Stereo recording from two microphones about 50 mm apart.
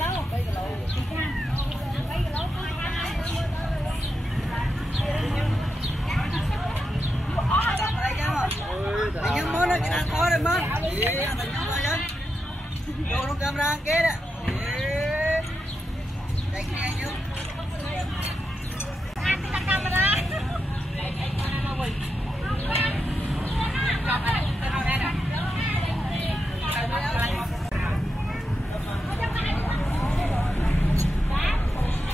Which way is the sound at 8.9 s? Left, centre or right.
Centre.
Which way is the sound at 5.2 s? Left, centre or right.
Centre.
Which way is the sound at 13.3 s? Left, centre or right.
Centre.